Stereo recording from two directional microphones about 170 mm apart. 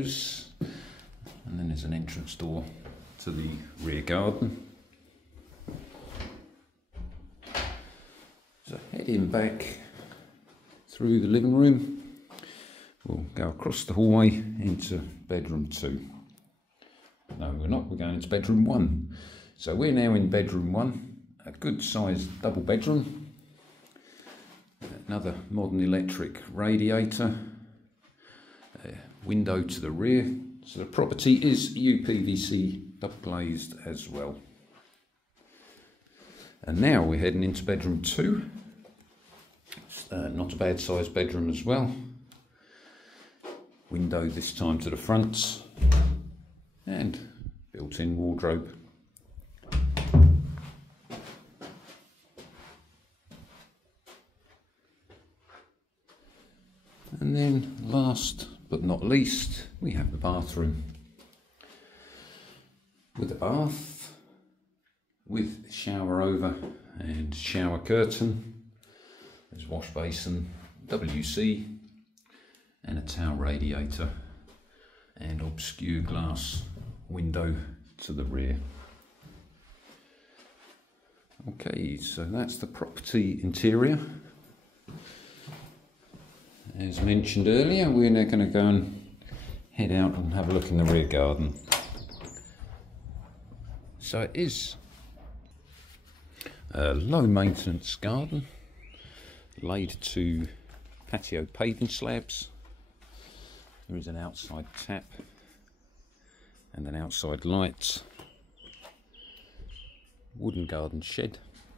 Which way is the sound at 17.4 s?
40° left (ahead or behind).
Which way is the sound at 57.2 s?
20° left (ahead or behind).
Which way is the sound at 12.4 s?
30° left (ahead or behind).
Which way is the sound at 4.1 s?
Centre (ahead or behind).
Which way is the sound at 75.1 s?
Centre (ahead or behind).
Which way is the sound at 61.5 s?
15° left (ahead or behind).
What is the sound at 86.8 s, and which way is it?
Speech, 45° left (ahead or behind).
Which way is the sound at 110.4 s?
25° left (ahead or behind).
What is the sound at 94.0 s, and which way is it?
Speech, 10° left (ahead or behind).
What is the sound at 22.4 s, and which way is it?
Speech, 20° left (ahead or behind).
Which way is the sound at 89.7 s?
10° left (ahead or behind).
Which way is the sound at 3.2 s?
15° right (ahead or behind).